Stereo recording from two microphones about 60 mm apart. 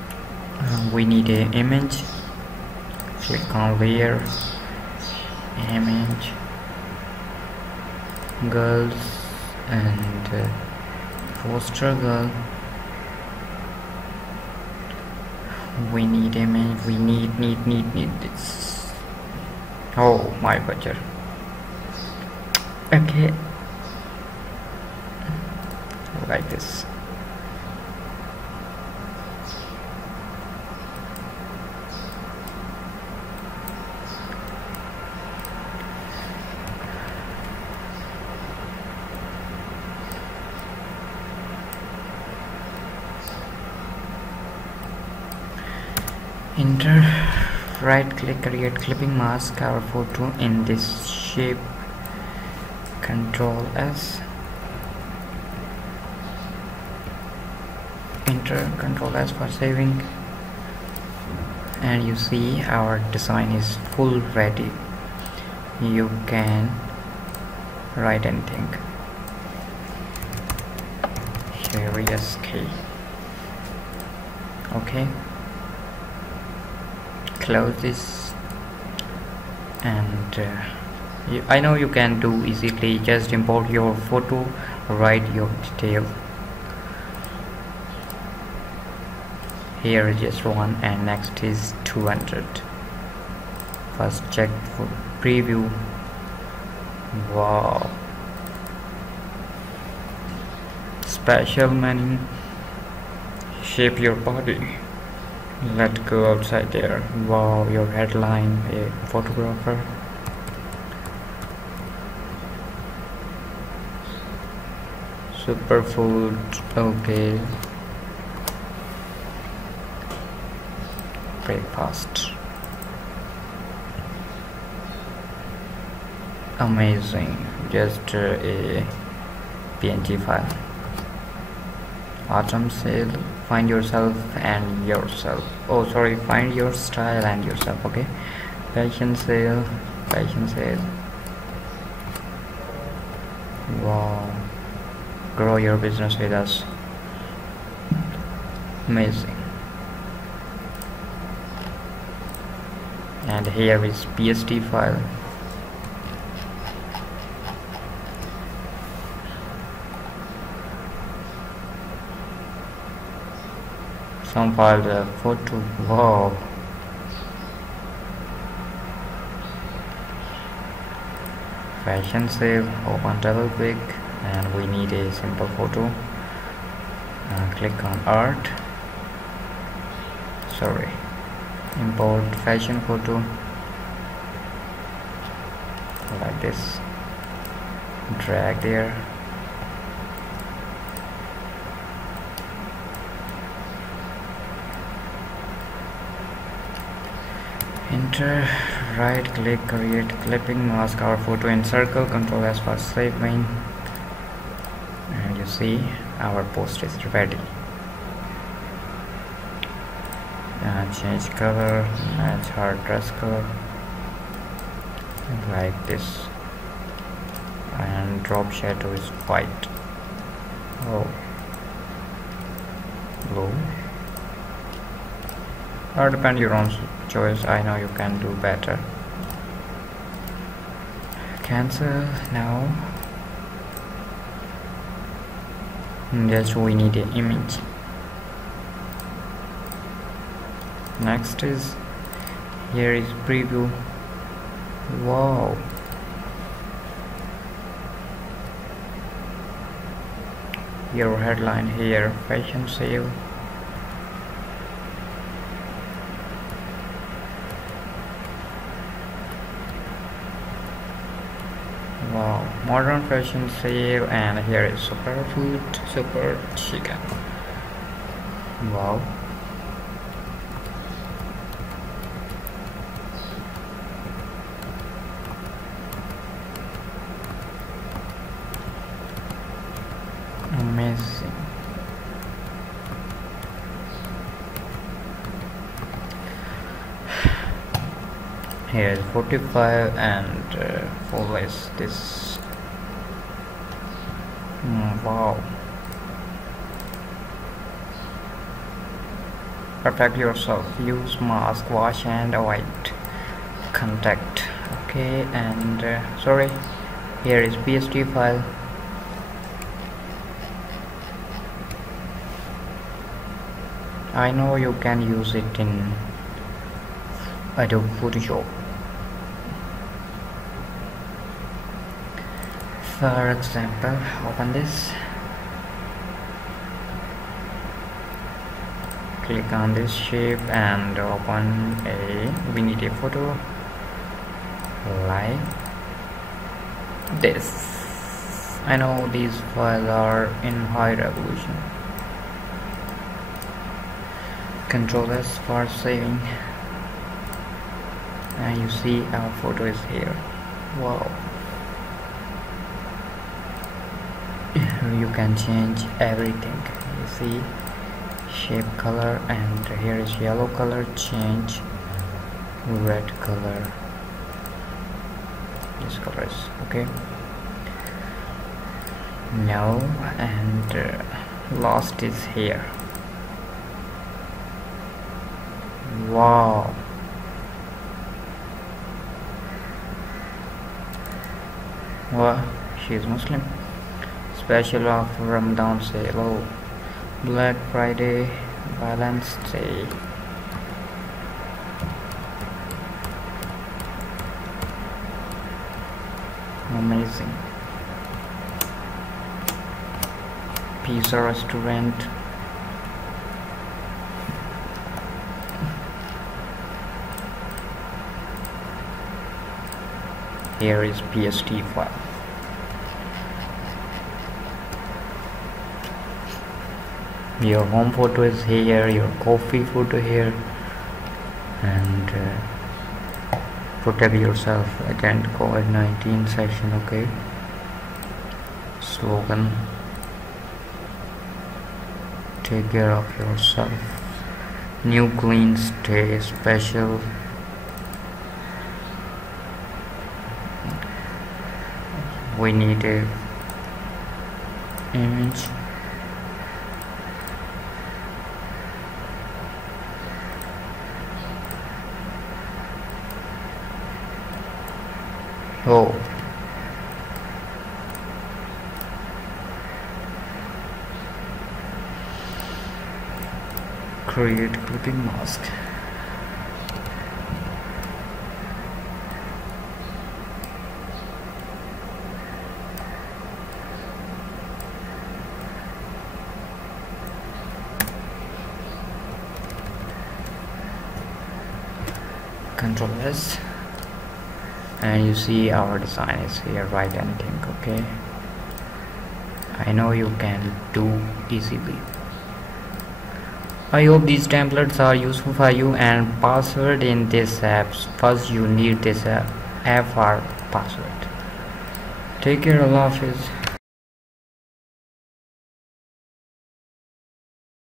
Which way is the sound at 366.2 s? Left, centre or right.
Centre.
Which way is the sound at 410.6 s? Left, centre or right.
Centre.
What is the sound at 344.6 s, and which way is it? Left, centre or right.
Speech, centre.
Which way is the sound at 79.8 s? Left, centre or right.
Centre.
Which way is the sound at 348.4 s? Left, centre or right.
Centre.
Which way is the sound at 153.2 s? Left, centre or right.
Centre.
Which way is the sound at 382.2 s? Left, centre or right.
Left.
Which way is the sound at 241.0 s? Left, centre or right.
Centre.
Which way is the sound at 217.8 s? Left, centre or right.
Centre.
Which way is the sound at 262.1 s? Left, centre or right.
Centre.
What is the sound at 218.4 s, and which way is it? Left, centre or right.
Speech, centre.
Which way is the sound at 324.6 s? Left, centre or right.
Centre.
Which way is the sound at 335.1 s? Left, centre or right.
Centre.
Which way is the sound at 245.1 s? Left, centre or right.
Centre.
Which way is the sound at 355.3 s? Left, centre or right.
Centre.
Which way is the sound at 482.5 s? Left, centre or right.
Centre.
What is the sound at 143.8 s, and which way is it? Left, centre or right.
Speech, centre.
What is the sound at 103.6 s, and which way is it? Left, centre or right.
Speech, centre.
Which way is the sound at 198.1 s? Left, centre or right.
Centre.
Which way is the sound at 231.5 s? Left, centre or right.
Centre.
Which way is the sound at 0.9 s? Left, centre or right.
Centre.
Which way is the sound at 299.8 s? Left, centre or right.
Centre.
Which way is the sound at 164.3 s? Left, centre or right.
Centre.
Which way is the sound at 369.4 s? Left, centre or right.
Centre.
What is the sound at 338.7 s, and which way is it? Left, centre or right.
Speech, centre.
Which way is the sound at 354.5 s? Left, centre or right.
Centre.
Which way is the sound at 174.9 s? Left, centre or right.
Centre.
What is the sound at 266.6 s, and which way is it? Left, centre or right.
Speech, centre.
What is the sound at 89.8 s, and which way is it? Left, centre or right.
Speech, centre.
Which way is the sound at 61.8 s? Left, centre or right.
Centre.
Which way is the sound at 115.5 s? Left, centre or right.
Centre.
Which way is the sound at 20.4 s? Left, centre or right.
Centre.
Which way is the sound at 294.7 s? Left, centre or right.
Centre.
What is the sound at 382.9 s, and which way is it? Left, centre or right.
Speech, centre.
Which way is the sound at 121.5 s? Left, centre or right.
Centre.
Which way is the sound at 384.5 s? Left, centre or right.
Centre.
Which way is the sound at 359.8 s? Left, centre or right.
Centre.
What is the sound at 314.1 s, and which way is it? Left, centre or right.
Speech, centre.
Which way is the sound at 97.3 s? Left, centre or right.
Centre.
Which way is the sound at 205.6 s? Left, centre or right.
Centre.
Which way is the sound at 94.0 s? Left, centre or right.
Centre.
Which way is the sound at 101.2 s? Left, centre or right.
Centre.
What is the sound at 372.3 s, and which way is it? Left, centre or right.
Speech, centre.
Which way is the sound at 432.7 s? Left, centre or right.
Centre.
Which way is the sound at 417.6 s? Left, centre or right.
Centre.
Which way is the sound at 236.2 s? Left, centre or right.
Centre.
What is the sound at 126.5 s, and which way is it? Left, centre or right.
Speech, centre.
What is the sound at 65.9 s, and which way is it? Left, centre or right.
Speech, centre.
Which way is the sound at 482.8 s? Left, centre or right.
Centre.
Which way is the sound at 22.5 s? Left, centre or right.
Centre.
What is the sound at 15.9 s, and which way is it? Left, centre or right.
Speech, centre.